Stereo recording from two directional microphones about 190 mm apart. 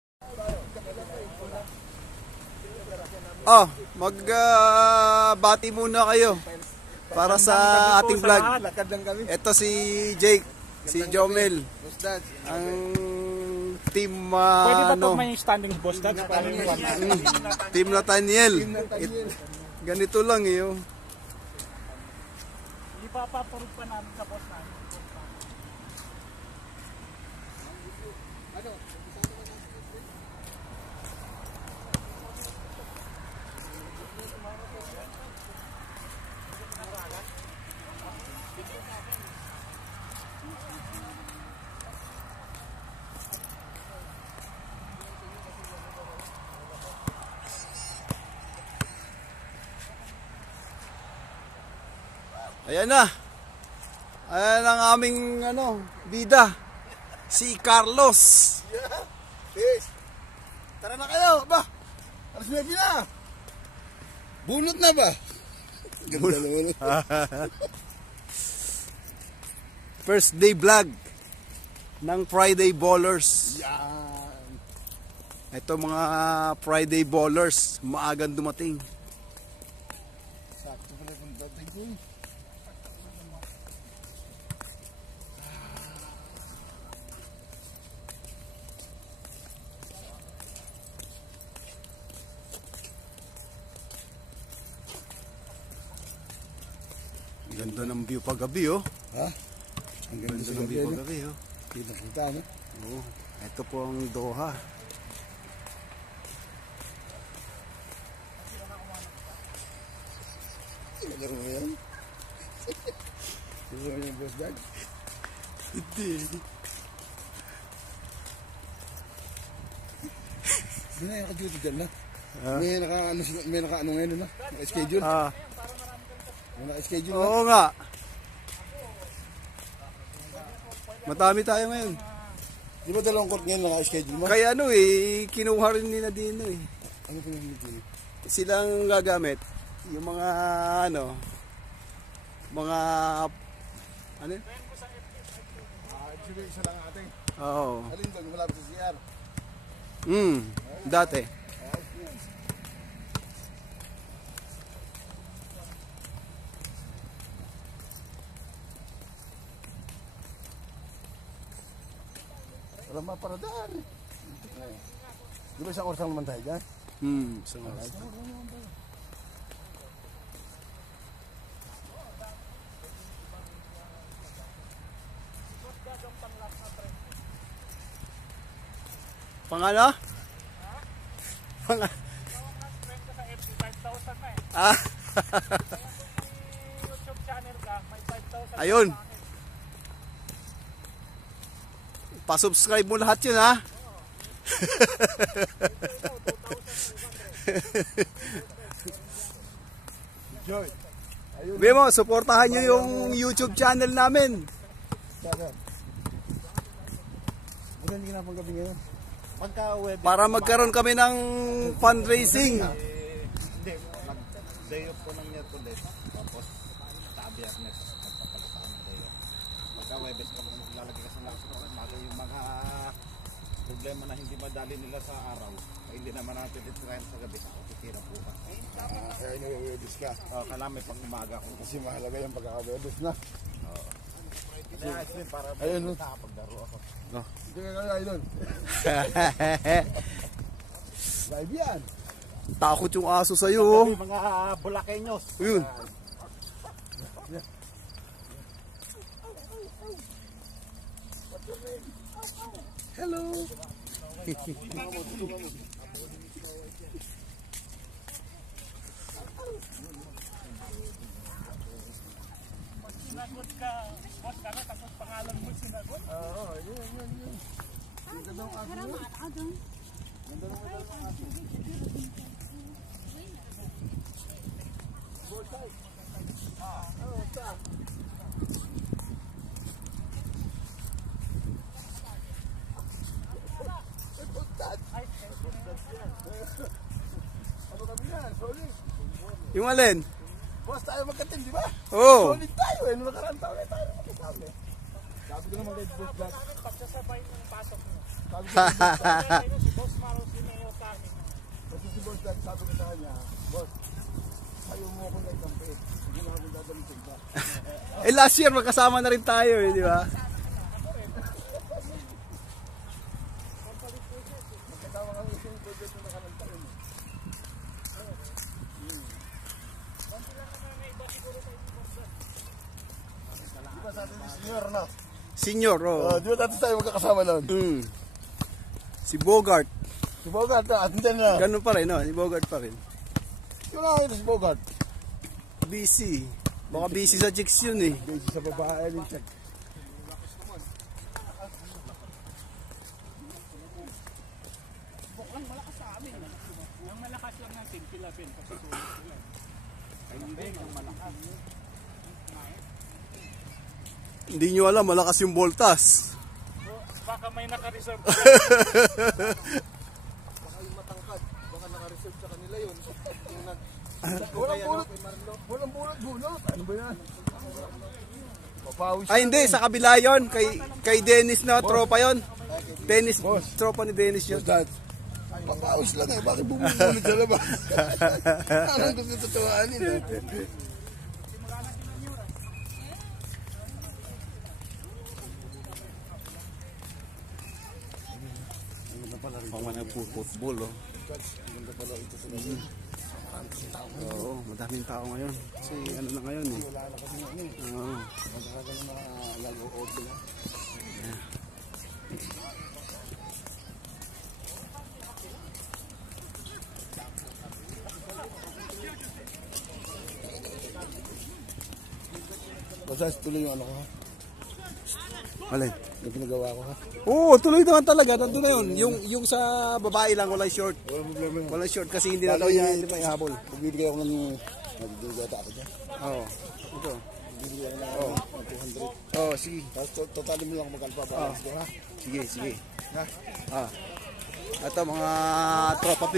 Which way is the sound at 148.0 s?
50° right (ahead or behind).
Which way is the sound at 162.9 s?
5° right (ahead or behind).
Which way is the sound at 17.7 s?
5° left (ahead or behind).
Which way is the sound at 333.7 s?
30° right (ahead or behind).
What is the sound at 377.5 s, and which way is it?
Speech, 5° left (ahead or behind).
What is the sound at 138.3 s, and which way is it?
Speech, 20° left (ahead or behind).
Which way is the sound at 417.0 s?
10° left (ahead or behind).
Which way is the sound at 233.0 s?
15° right (ahead or behind).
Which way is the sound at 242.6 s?
10° left (ahead or behind).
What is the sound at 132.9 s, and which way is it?
Speech, 45° left (ahead or behind).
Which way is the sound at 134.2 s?
5° left (ahead or behind).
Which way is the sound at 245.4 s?
10° left (ahead or behind).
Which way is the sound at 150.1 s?
Centre (ahead or behind).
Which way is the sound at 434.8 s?
Centre (ahead or behind).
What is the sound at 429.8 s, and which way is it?
Speech, 45° left (ahead or behind).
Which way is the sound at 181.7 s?
15° left (ahead or behind).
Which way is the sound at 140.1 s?
15° right (ahead or behind).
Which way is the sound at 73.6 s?
55° left (ahead or behind).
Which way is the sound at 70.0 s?
10° left (ahead or behind).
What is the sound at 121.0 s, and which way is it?
Speech, 55° left (ahead or behind).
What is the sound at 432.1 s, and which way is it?
Speech, 5° right (ahead or behind).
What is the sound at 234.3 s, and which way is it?
Speech, 10° left (ahead or behind).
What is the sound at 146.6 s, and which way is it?
Speech, 35° right (ahead or behind).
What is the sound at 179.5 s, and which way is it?
Speech, 5° right (ahead or behind).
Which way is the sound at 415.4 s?
15° left (ahead or behind).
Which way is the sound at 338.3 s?
45° right (ahead or behind).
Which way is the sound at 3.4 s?
10° left (ahead or behind).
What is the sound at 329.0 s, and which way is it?
Speech, 15° left (ahead or behind).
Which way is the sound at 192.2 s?
Centre (ahead or behind).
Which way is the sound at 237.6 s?
5° left (ahead or behind).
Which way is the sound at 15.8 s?
35° right (ahead or behind).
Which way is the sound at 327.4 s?
10° left (ahead or behind).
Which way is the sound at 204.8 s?
15° left (ahead or behind).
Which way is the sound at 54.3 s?
Centre (ahead or behind).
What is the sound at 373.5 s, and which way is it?
Speech, 15° left (ahead or behind).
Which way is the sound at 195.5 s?
5° right (ahead or behind).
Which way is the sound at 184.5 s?
10° left (ahead or behind).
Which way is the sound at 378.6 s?
55° right (ahead or behind).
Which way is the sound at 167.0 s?
5° right (ahead or behind).